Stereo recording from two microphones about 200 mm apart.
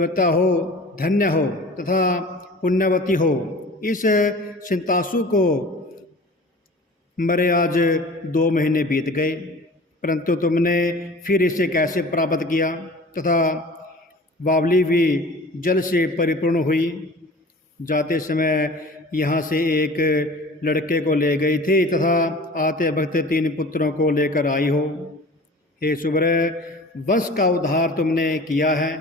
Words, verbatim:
देवता हो, धन्य हो तथा पुण्यवती हो। इस सिंतासु को मरे आज दो महीने बीत गए, परंतु तुमने फिर इसे कैसे प्राप्त किया तथा बावली भी जल से परिपूर्ण हुई। जाते समय यहाँ से एक लड़के को ले गई थी तथा आते वक्त तीन पुत्रों को लेकर आई हो। हे सुब्र, वंश का उद्धार तुमने किया है।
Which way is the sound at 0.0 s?
45° left (ahead or behind).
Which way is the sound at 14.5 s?
45° left (ahead or behind).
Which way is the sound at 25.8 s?
45° left (ahead or behind).